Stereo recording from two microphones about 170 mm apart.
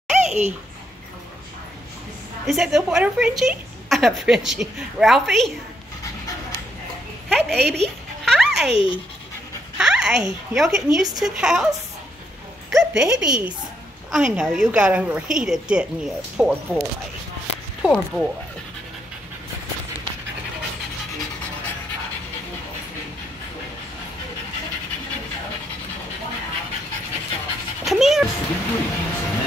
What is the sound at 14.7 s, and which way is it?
A woman's voice, 5° right (ahead or behind).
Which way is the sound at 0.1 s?
45° right (ahead or behind).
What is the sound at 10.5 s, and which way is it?
A woman's voice, centre (ahead or behind).